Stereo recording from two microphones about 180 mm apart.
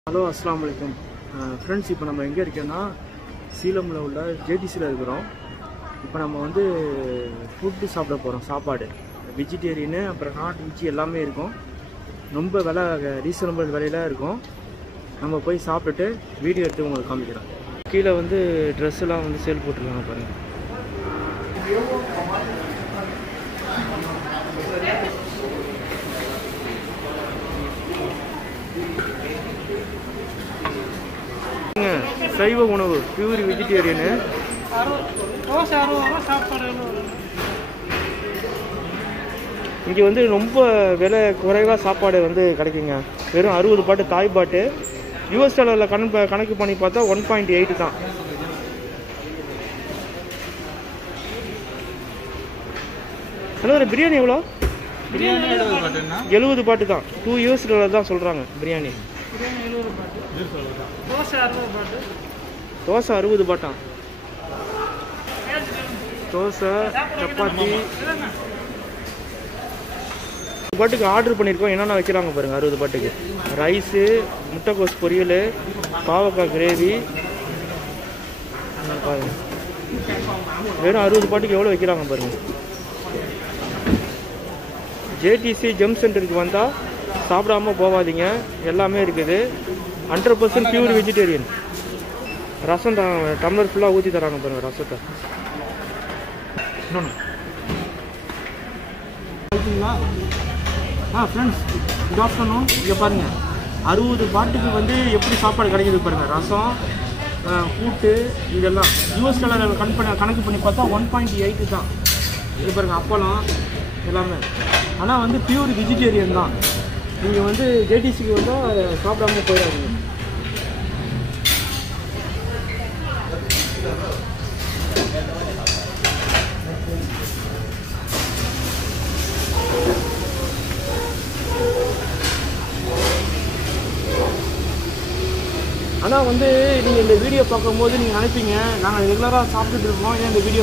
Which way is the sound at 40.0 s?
10° right (ahead or behind).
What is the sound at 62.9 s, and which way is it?
Speech, 10° right (ahead or behind).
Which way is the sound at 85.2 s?
5° right (ahead or behind).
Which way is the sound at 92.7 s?
Centre (ahead or behind).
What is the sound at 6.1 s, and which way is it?
Speech, 5° right (ahead or behind).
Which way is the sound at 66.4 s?
Centre (ahead or behind).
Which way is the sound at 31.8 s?
5° right (ahead or behind).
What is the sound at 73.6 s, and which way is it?
Speech, centre (ahead or behind).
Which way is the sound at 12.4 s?
5° right (ahead or behind).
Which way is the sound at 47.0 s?
10° right (ahead or behind).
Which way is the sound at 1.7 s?
5° right (ahead or behind).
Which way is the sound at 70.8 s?
Centre (ahead or behind).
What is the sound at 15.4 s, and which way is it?
Speech, centre (ahead or behind).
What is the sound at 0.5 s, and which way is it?
Speech, 10° right (ahead or behind).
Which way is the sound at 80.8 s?
5° right (ahead or behind).